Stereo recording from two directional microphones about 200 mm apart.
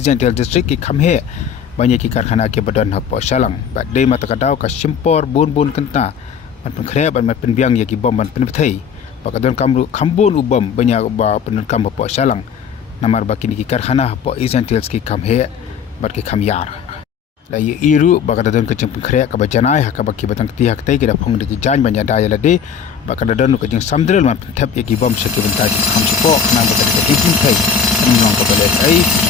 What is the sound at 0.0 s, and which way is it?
Speech, 35° left (ahead or behind).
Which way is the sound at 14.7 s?
30° left (ahead or behind).